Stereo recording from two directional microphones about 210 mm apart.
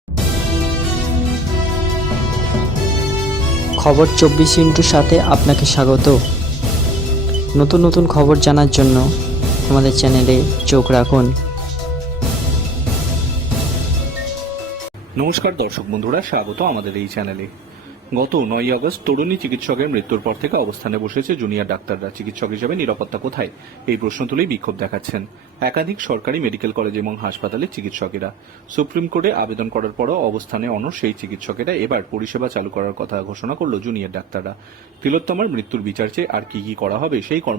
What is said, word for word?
খবর চব্বিশ ইন্টুর সাথে আপনাকে স্বাগত। নতুন নতুন খবর জানার জন্য আমাদের চ্যানেলে চোখ রাখুন। নমস্কার দর্শক বন্ধুরা, স্বাগত আমাদের এই চ্যানেলে। গত নয় আগস্ট তরুণী চিকিৎসকের মৃত্যুর পর থেকে অবস্থানে বসেছে জুনিয়র ডাক্তাররা। চিকিৎসক হিসেবে নিরাপত্তা কোথায়, এই প্রশ্ন তুলেই বিক্ষোভ দেখাচ্ছেন একাধিক সরকারি মেডিকেল কলেজ এবং হাসপাতালের চিকিৎসকেরা। সুপ্রিম কোর্টে আবেদন করার পরও অবস্থানে অনড় সেই চিকিৎসকেরা এবার পরিষেবা চালু করার কথা ঘোষণা করল জুনিয়র ডাক্তাররা। তিলোত্তমার মৃত্যুর বিচার চেয়ে আর কি কি করা হবে সেই কর্ম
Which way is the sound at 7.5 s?
Centre (ahead or behind).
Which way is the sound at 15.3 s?
50° right (ahead or behind).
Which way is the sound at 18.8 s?
45° right (ahead or behind).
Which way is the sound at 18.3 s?
45° right (ahead or behind).